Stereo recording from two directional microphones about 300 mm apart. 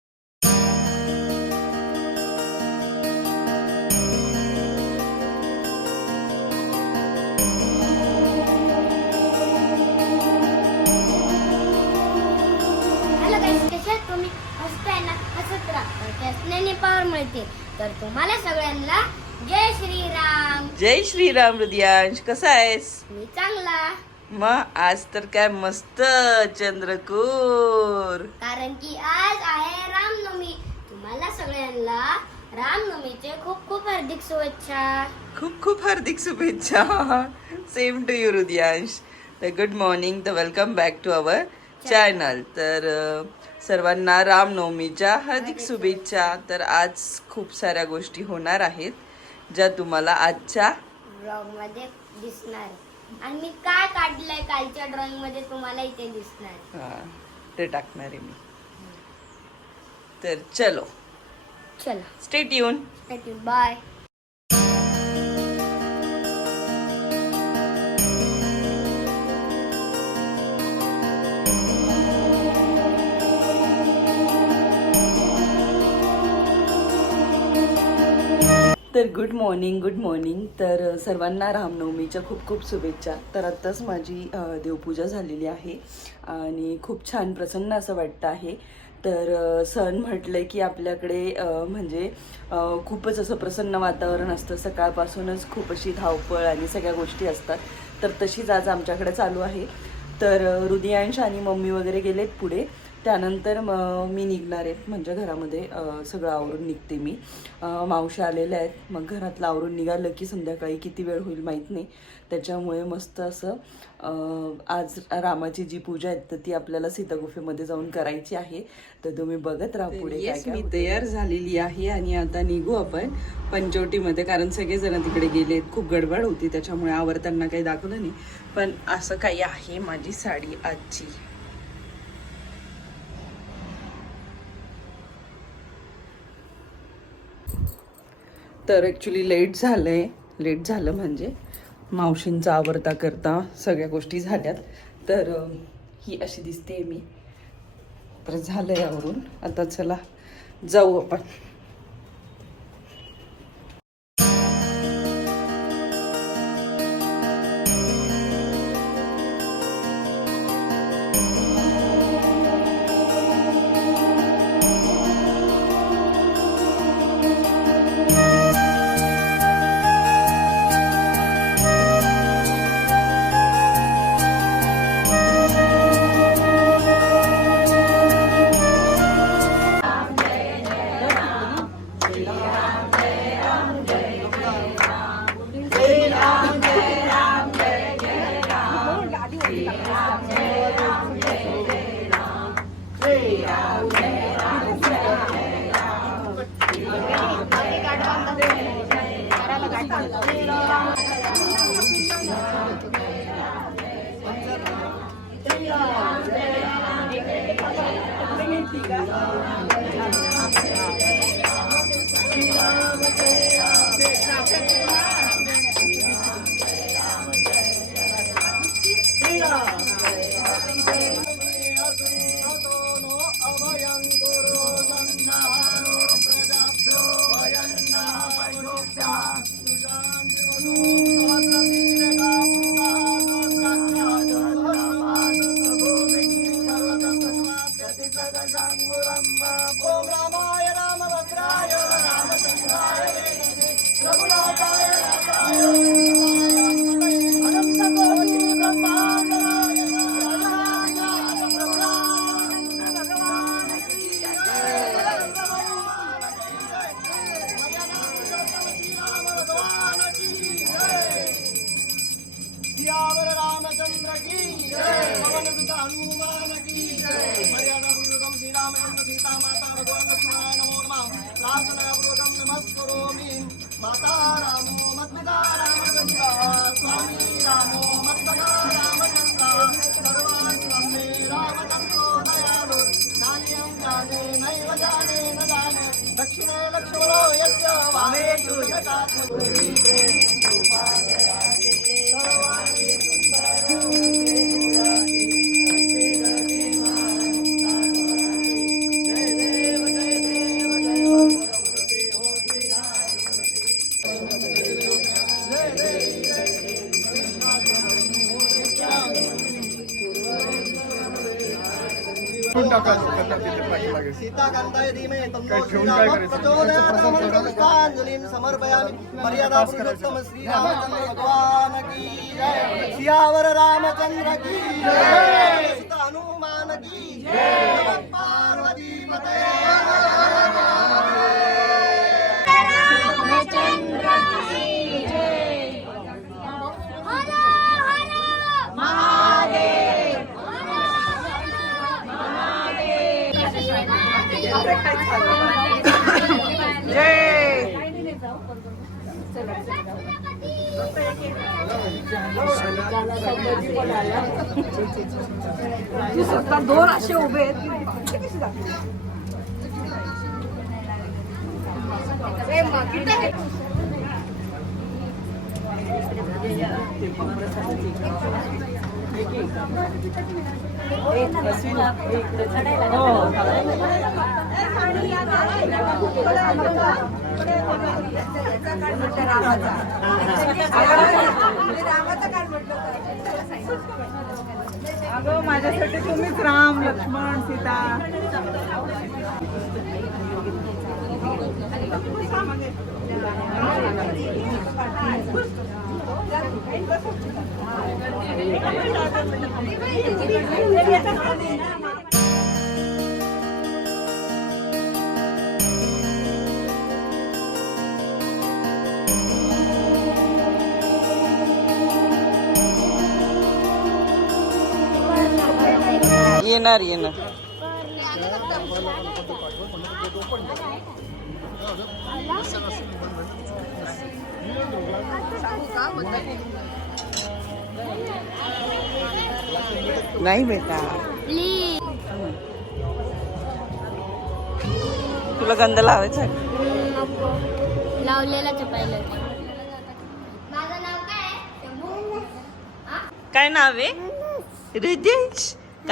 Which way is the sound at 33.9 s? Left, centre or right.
Centre.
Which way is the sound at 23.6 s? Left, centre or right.
Centre.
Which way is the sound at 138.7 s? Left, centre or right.
Centre.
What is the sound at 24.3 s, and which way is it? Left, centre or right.
Speech, centre.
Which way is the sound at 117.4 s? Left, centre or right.
Centre.